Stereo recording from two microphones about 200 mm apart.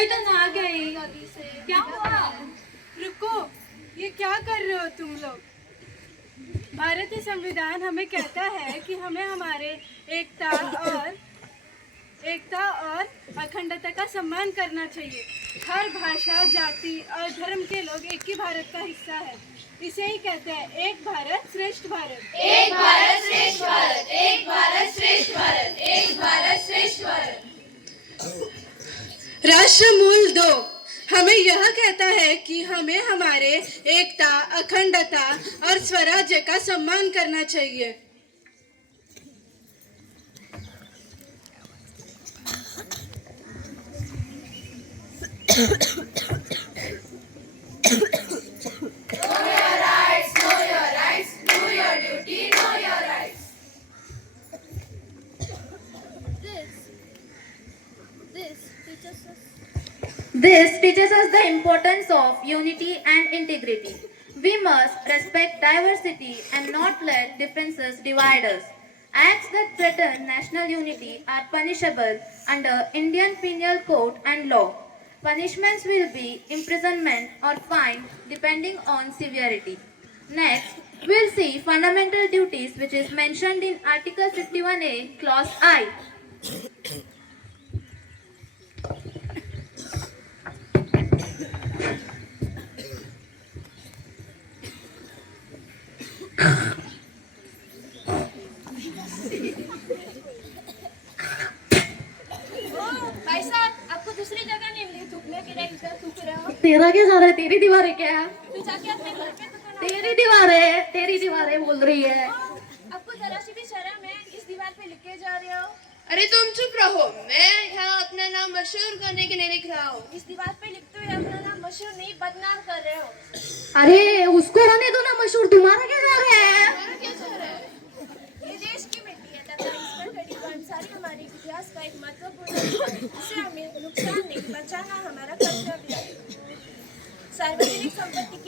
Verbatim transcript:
आ गई। क्या हुआ? रुको, ये क्या कर रहे हो तुम लोग? भारतीय संविधान हमें कहता है कि हमें हमारे एकता और एकता और अखंडता का सम्मान करना चाहिए। हर भाषा, जाति और धर्म के लोग एक ही भारत का हिस्सा है। इसे ही कहते हैं एक भारत श्रेष्ठ भारत। एक भारत श्रेष्ठ भारत। एक भारत श्रेष्ठ भारत। एक भारत श्रेष्ठ भारत। राष्ट्र मूल दो हमें यह कहता है कि हमें हमारे एकता, अखंडता और स्वराज्य का सम्मान करना चाहिए। This teaches us the importance of unity and integrity. We must respect diversity and not let differences divide us. Acts that threaten national unity are punishable under Indian Penal Code and law. Punishments will be imprisonment or fine depending on severity. Next, we'll see fundamental duties which is mentioned in Article fifty-one A, Clause I. भाई साहब, आपको दूसरी जगह नहीं मिली थूकने के लिए, इधर थूक रहे हो। तेरा क्या जा रहा है? तेरी दीवार है क्या? तू जाके अपने घर पे थूकना। तेरी दीवार है, तेरी दीवार है बोल रही है। आपको जरा सी भी शर्म है? इस दीवार पे लिख के जा रहे हो। अरे तुम चुप रहो, मैं यहाँ अपना नाम मशहूर करने के लिए लिख रहा हूँ। इस दीवार पे लिखते हुए अपना नाम मशहूर नहीं बदनाम कर रहे हो। अरे उसको होने दो ना मशहूर, तुम्हारा क्या जा रहा है? तुम्हारा क्या जा रहा है? ये देश की मिट्टी है तथा इस पर खड़ी सारी हमारे इतिहास का एक महत्वपूर्ण है। इससे हमें नुकसान नहीं, बचाना हमारा कर्तव्य है। सार्वजनिक संपत्ति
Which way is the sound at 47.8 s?
55° right (ahead or behind).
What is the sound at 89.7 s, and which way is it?
Pig, 60° left (ahead or behind).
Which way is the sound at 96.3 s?
50° left (ahead or behind).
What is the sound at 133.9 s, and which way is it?
Speech, 50° left (ahead or behind).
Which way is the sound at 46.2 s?
55° right (ahead or behind).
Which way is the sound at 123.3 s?
35° left (ahead or behind).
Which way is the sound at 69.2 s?
55° left (ahead or behind).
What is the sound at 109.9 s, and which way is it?
A woman's voice, 50° left (ahead or behind).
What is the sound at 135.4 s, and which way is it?
A woman's voice, 30° right (ahead or behind).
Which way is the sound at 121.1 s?
50° left (ahead or behind).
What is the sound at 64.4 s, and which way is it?
A woman's voice, 55° left (ahead or behind).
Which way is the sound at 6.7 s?
Centre (ahead or behind).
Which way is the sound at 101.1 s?
50° left (ahead or behind).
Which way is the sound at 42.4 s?
25° left (ahead or behind).